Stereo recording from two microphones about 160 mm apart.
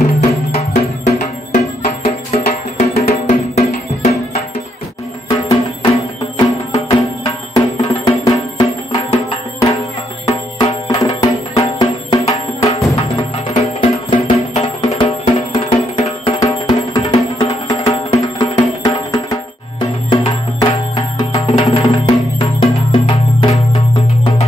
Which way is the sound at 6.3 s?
25° left (ahead or behind).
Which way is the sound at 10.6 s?
20° left (ahead or behind).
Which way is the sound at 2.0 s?
40° left (ahead or behind).